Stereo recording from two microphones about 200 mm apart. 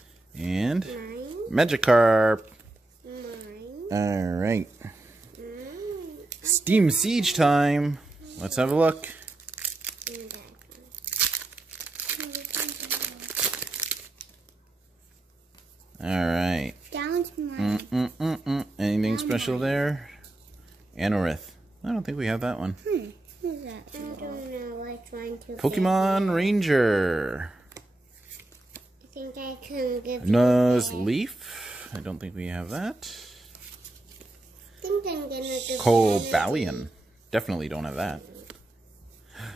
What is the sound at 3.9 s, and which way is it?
Speech, 15° right (ahead or behind).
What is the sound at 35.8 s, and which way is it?
Speech, centre (ahead or behind).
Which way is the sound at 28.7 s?
45° right (ahead or behind).